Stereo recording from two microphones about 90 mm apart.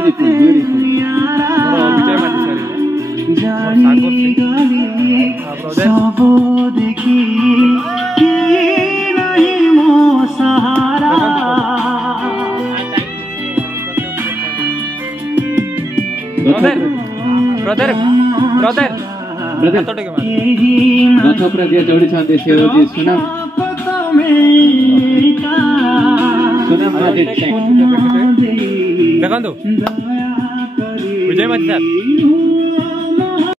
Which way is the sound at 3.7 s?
20° right (ahead or behind).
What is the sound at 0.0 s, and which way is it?
Music, 35° right (ahead or behind).